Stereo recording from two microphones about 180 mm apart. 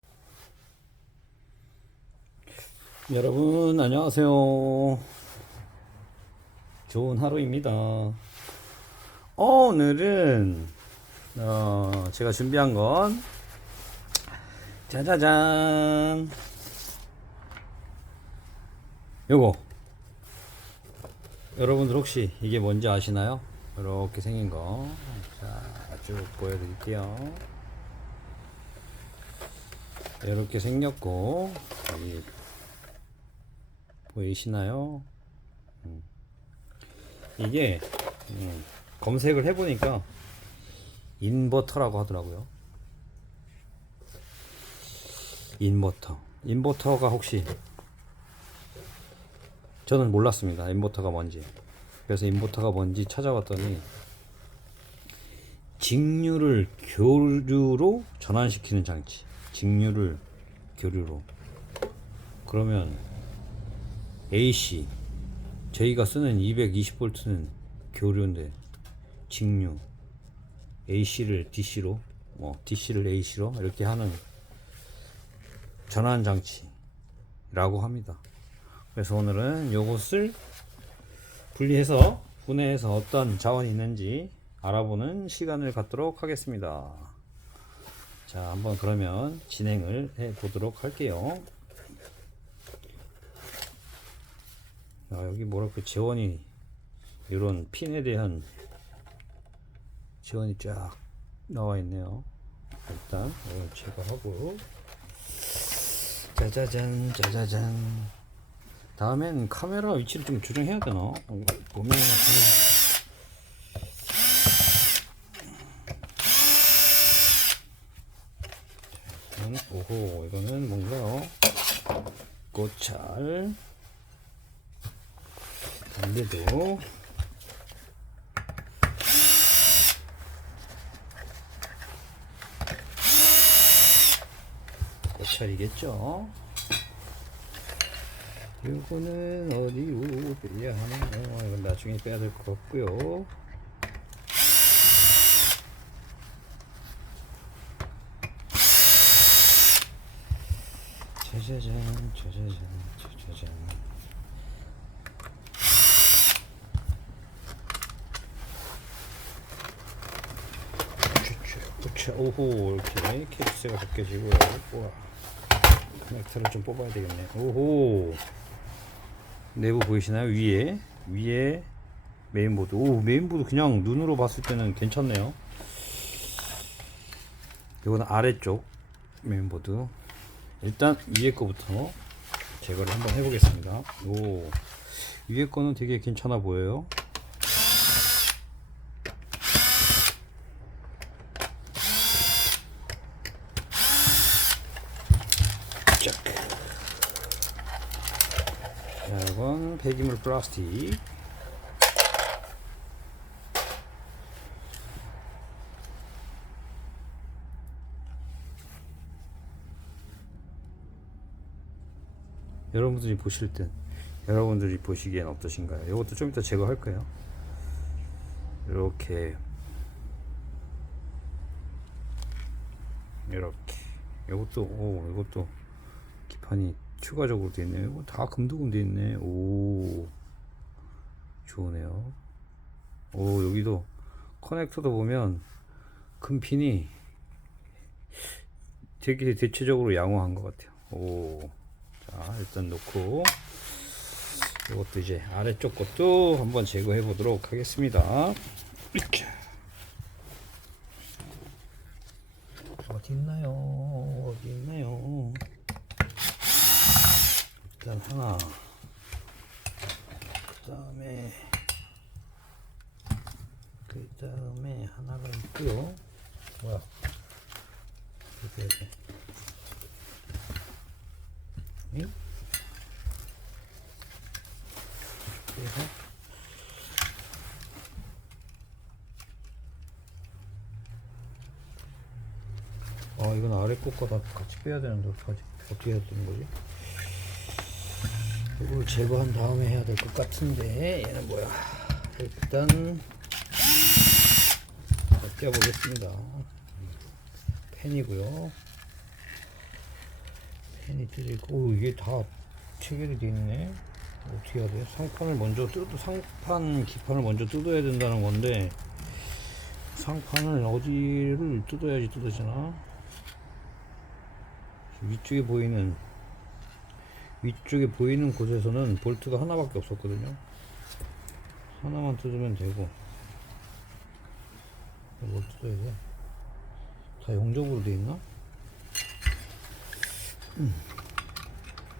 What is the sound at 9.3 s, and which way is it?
Speech, 15° right (ahead or behind).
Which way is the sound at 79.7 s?
30° right (ahead or behind).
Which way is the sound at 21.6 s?
40° right (ahead or behind).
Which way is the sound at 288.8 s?
40° right (ahead or behind).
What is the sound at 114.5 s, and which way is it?
Ratchet, 40° right (ahead or behind).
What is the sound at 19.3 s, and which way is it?
Speech, 25° right (ahead or behind).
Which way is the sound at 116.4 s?
40° right (ahead or behind).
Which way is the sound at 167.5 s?
35° right (ahead or behind).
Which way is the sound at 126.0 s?
15° right (ahead or behind).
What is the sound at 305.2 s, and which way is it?
Speech, 40° right (ahead or behind).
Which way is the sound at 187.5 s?
20° right (ahead or behind).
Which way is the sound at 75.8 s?
20° right (ahead or behind).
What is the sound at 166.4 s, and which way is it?
Speech, 50° right (ahead or behind).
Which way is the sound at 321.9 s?
40° right (ahead or behind).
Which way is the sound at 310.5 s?
30° right (ahead or behind).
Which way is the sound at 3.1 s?
35° right (ahead or behind).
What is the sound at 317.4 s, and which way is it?
Speech, 40° right (ahead or behind).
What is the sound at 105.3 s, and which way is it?
Snake, 45° right (ahead or behind).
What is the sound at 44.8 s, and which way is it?
Speech, 30° right (ahead or behind).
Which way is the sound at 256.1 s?
30° right (ahead or behind).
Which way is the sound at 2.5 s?
10° right (ahead or behind).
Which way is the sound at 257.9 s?
35° right (ahead or behind).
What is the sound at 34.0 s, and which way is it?
Speech, 25° right (ahead or behind).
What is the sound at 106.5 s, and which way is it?
Speech, 45° right (ahead or behind).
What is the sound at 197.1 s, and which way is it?
Sewing machine, 20° right (ahead or behind).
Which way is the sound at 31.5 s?
Centre (ahead or behind).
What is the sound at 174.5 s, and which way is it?
Snake, 25° right (ahead or behind).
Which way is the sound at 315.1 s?
35° right (ahead or behind).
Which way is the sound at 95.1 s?
30° right (ahead or behind).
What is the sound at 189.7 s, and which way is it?
Drill, 10° right (ahead or behind).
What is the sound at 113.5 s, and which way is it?
Tools, 40° right (ahead or behind).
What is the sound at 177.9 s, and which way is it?
Speech, 15° right (ahead or behind).